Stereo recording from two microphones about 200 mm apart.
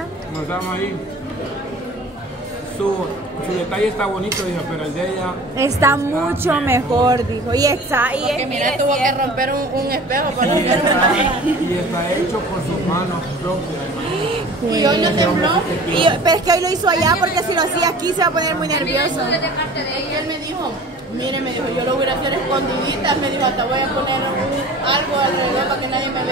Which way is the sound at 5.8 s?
15° right (ahead or behind).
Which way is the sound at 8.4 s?
35° right (ahead or behind).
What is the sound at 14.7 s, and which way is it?
Speech, 20° right (ahead or behind).